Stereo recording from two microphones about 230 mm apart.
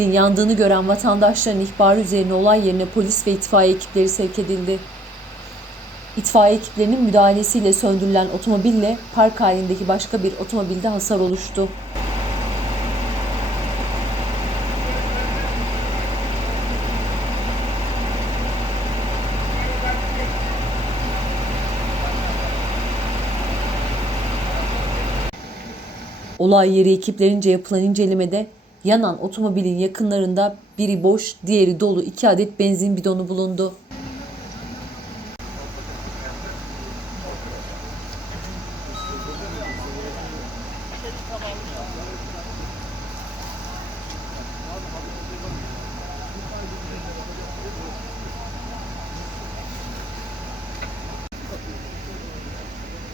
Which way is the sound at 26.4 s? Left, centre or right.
Right.